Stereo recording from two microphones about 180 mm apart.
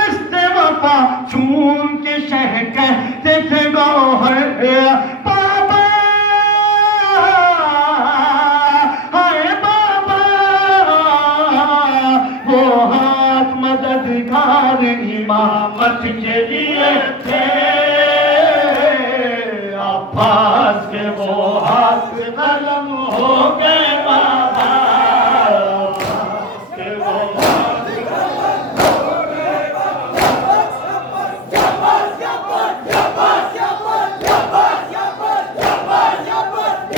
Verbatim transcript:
वफा चून के शह कहते थे गौहर बाबा हाय बाबा वो हाथ मददगार इमामत के लिए थे अब्बास के वो हाथ कलम हो गए बाबा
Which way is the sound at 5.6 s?
15° left (ahead or behind).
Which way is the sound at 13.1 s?
25° left (ahead or behind).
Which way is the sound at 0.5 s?
20° left (ahead or behind).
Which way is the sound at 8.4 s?
15° left (ahead or behind).